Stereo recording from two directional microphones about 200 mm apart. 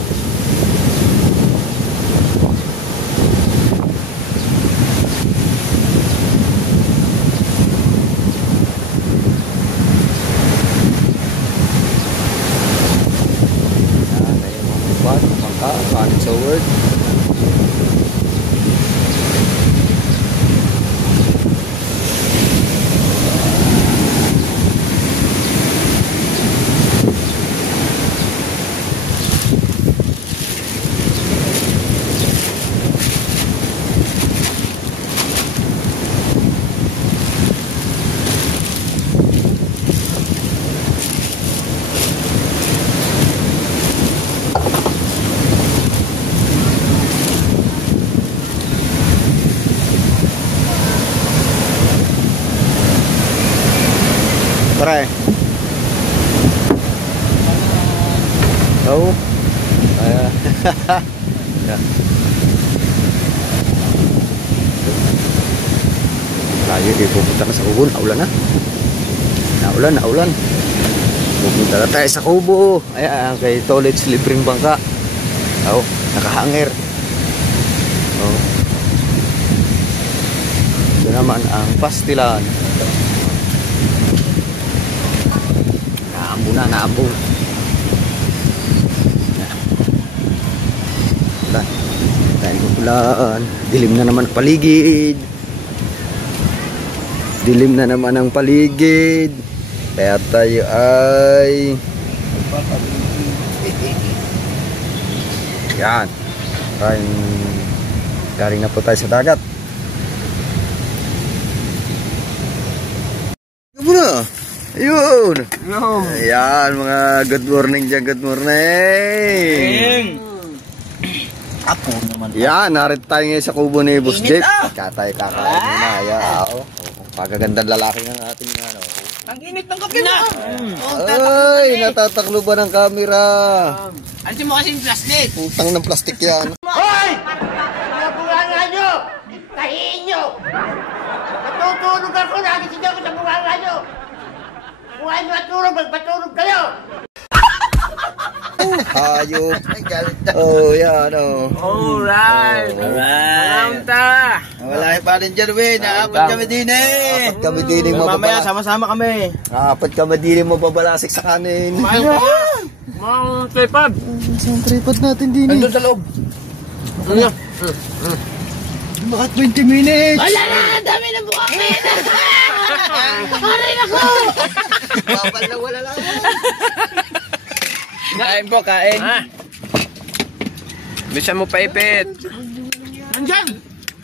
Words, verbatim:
Padded forward. Pare. Tahu? Ya. Tayo di pupunta na sa kubo. Naulan na. Naulan, naulan. Pupunta na tayo sa kubo. Ayan, kay Tolits libreng bangka. Tahu, nakahanger. Oh. Ito naman ang pastilan. Naambo na, naambo. Ulan. Dahil ulan. Dilim na naman paligid. Dilim na naman ang paligid. Kaya tayo ay yan. Kain. Galing na po tayo sa dagat. Muna. Ayun. Ayan mga good morning dyan, good morning. Ako naman. Yan, narito tayo ngayon sa kubo ni Boss Jeep. Katay kakain muna. Ayan. Pagagandang lalaki ng ating ano. Ang init ng kape na. Ay, natataklo ba ng camera? Ansin mo kasi yung plastic. Putang ng plastic yan. Hoy! Nabunganga nyo! Tahiin nyo! Natutulog ako, nagising ako sa bunganga nyo! Kung ay matulog, magpatulog kayo! Hayop! Oh, yan o. Alright! Alright! Wala pa rin dyan, Win. Naapat kami din eh! Apat kami din eh. Mamaya, sama-sama kami. Apat kami din eh, mababalasik sa kanin. Mga tripod. Saan tripod natin din eh? Nandun sa loob. Ano yan? Baka twenty minutes. Wala na! Dami na bukakin! Harin ako! Babal na wala lang. Kain po, kain. Bisa mo paipit. Nandyan!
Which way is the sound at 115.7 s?
Centre (ahead or behind).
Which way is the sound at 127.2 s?
25° right (ahead or behind).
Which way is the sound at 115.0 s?
5° right (ahead or behind).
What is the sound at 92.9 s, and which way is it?
Speech, 5° right (ahead or behind).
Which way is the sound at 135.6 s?
25° right (ahead or behind).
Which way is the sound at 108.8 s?
10° left (ahead or behind).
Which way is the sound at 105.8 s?
Centre (ahead or behind).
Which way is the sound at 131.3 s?
25° right (ahead or behind).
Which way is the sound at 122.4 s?
5° right (ahead or behind).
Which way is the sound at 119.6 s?
45° left (ahead or behind).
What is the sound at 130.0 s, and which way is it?
Speech, 35° left (ahead or behind).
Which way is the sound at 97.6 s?
10° left (ahead or behind).